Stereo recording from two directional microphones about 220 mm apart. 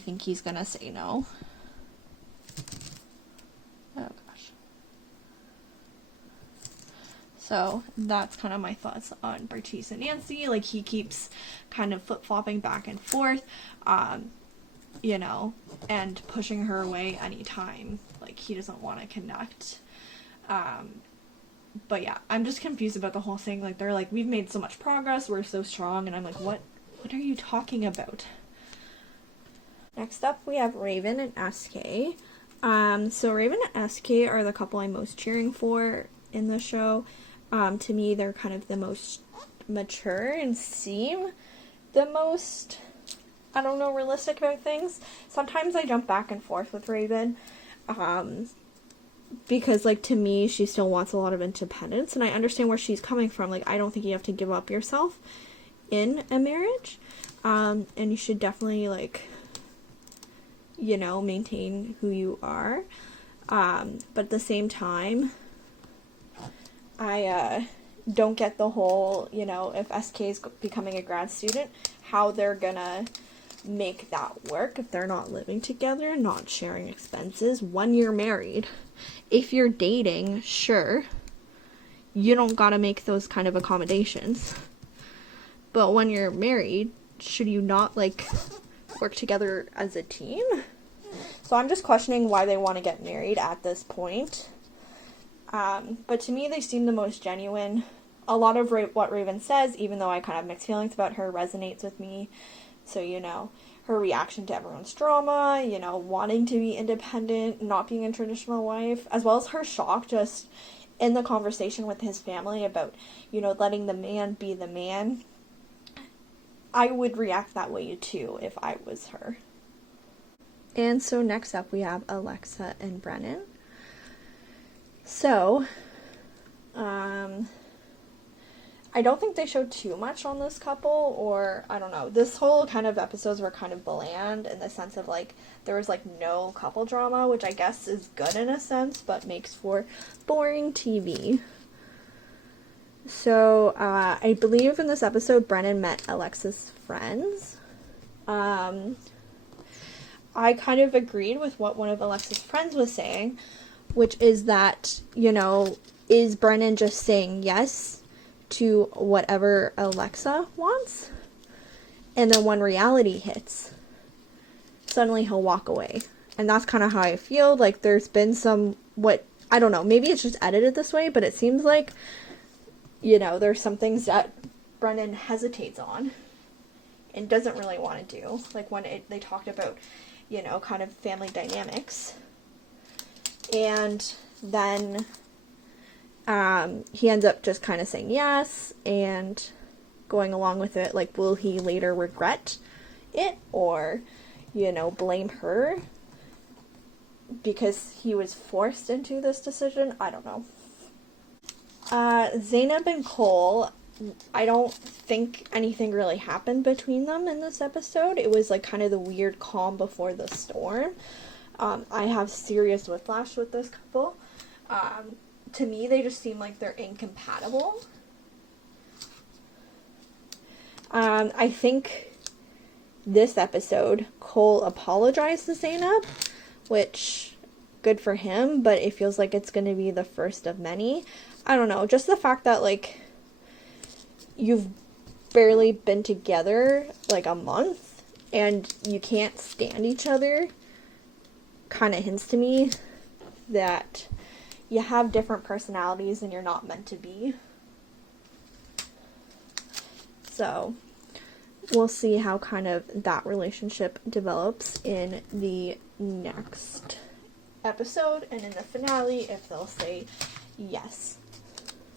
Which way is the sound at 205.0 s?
25° right (ahead or behind).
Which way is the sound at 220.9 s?
10° right (ahead or behind).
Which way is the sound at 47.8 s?
15° left (ahead or behind).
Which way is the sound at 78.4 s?
15° right (ahead or behind).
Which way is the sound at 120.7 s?
5° right (ahead or behind).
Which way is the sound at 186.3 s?
5° right (ahead or behind).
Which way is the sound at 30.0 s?
5° left (ahead or behind).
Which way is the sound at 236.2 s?
Centre (ahead or behind).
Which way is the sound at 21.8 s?
35° right (ahead or behind).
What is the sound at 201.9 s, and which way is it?
A woman's voice, 15° right (ahead or behind).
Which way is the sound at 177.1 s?
35° right (ahead or behind).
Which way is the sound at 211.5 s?
15° right (ahead or behind).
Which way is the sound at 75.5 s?
30° left (ahead or behind).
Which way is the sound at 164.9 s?
10° right (ahead or behind).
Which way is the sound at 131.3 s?
20° right (ahead or behind).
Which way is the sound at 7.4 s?
20° right (ahead or behind).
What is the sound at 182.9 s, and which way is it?
Computer keyboard, 25° right (ahead or behind).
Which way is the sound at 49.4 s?
25° left (ahead or behind).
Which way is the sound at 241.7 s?
15° right (ahead or behind).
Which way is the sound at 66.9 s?
15° left (ahead or behind).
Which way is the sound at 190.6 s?
10° right (ahead or behind).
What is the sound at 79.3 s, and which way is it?
Speech, 25° right (ahead or behind).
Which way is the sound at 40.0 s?
5° left (ahead or behind).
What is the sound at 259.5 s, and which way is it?
Speech, 25° right (ahead or behind).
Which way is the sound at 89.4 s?
10° right (ahead or behind).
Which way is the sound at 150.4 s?
20° right (ahead or behind).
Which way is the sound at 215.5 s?
40° right (ahead or behind).